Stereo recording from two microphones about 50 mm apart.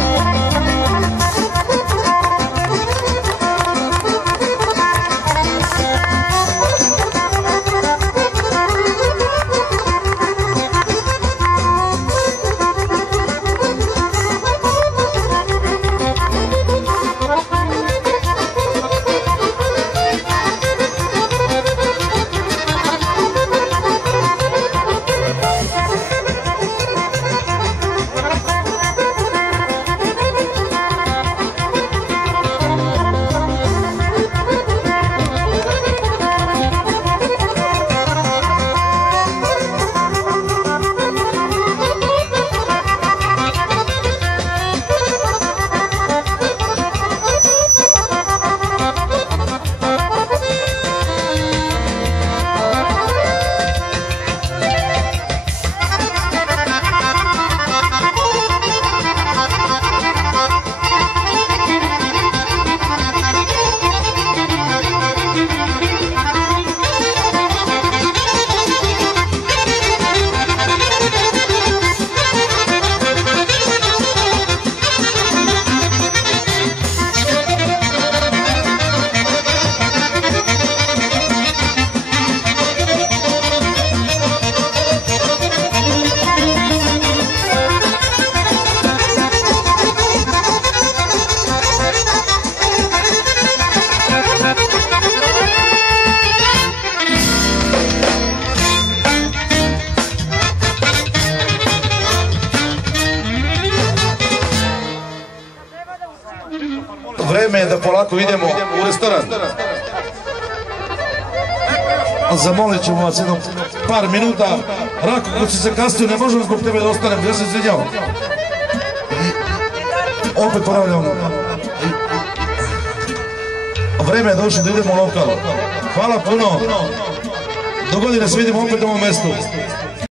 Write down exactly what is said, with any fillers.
Vreme je da polako idemo u restoran. Zamolit ćemo vas jednom par minuta. Rako, ko si se kasnio, ne možemo zbog tebe da ostanem, ja se izvinjavam. Opet ponavljam. Vreme je došlo da idemo u lokal. Hvala puno. Do godine se vidimo opet na ovom mestu.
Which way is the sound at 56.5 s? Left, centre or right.
Centre.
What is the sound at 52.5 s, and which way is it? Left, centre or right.
Music, centre.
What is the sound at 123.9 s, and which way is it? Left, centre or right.
Speech, centre.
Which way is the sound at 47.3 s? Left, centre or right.
Centre.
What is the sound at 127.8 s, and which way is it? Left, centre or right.
A man's voice, centre.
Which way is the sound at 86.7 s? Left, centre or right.
Left.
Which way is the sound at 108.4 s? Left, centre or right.
Centre.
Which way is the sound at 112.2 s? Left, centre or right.
Centre.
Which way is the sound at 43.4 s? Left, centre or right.
Centre.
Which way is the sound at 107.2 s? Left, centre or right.
Centre.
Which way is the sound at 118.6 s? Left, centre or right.
Centre.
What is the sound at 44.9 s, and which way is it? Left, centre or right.
Accordion, centre.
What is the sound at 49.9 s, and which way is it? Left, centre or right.
Accordion, centre.